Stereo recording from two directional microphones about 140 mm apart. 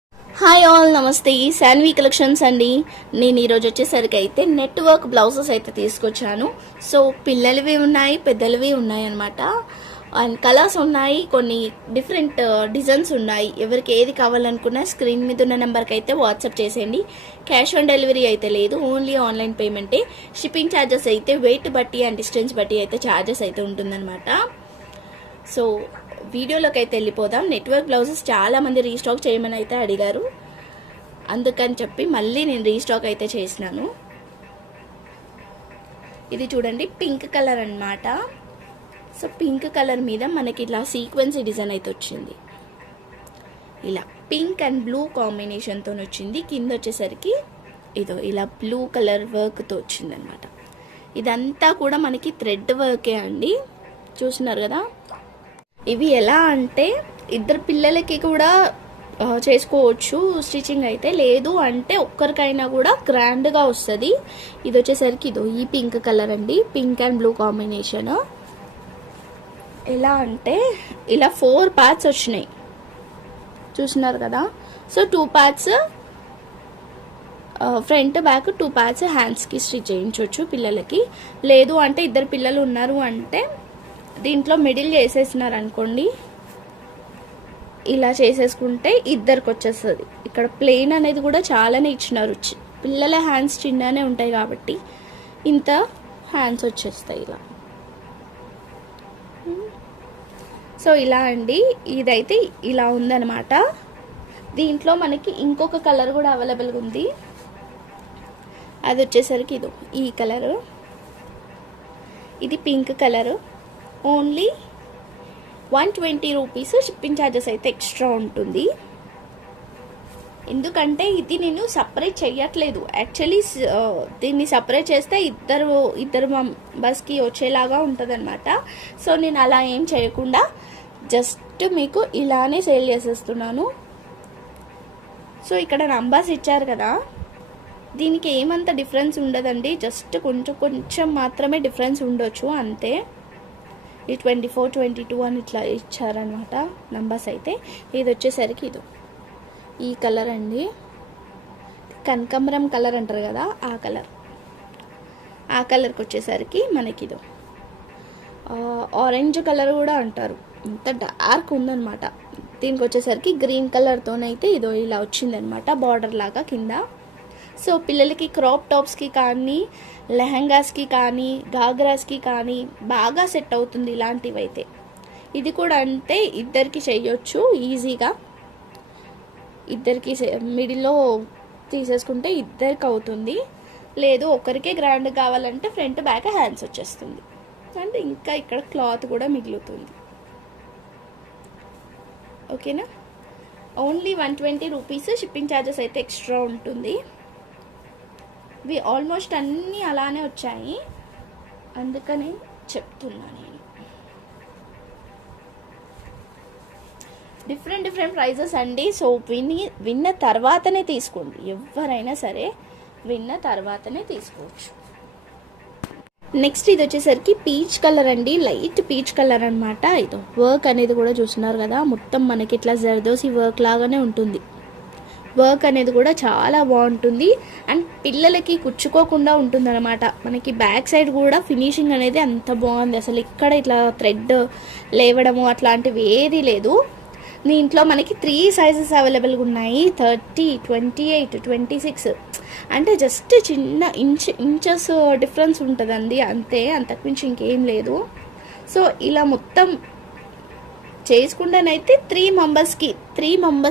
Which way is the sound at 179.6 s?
40° right (ahead or behind).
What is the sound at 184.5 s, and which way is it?
A woman's voice, 60° right (ahead or behind).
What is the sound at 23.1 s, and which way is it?
A woman's voice, 45° right (ahead or behind).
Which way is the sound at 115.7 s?
45° right (ahead or behind).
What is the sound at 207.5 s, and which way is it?
Speech, 70° right (ahead or behind).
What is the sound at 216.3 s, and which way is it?
A woman's voice, 55° right (ahead or behind).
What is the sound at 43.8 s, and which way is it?
A woman's voice, 55° right (ahead or behind).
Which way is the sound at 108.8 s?
45° right (ahead or behind).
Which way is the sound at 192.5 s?
55° right (ahead or behind).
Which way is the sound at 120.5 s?
60° right (ahead or behind).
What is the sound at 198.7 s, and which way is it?
A woman's voice, 65° right (ahead or behind).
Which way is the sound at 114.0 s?
60° right (ahead or behind).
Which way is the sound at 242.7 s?
60° right (ahead or behind).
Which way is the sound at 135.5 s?
60° right (ahead or behind).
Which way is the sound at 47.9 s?
60° right (ahead or behind).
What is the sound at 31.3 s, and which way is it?
A woman's voice, 40° right (ahead or behind).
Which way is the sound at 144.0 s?
60° right (ahead or behind).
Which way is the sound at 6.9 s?
50° right (ahead or behind).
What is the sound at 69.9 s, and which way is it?
A woman's voice, 90° right.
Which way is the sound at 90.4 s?
60° right (ahead or behind).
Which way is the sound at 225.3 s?
55° right (ahead or behind).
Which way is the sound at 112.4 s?
55° right (ahead or behind).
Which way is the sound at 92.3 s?
45° right (ahead or behind).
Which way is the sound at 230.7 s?
70° right (ahead or behind).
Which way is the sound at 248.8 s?
85° right.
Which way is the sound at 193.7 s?
70° right (ahead or behind).